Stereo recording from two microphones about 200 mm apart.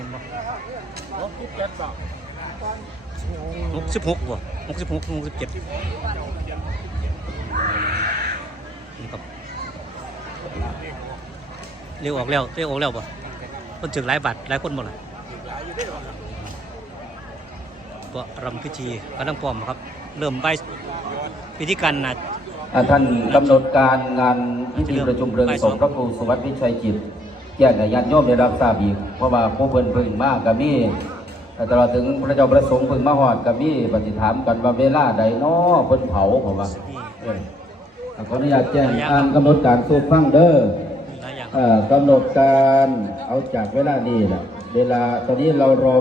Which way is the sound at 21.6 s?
Centre (ahead or behind).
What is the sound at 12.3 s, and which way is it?
A man's voice, centre (ahead or behind).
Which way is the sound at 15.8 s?
40° right (ahead or behind).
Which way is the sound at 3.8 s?
Centre (ahead or behind).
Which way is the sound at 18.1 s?
Centre (ahead or behind).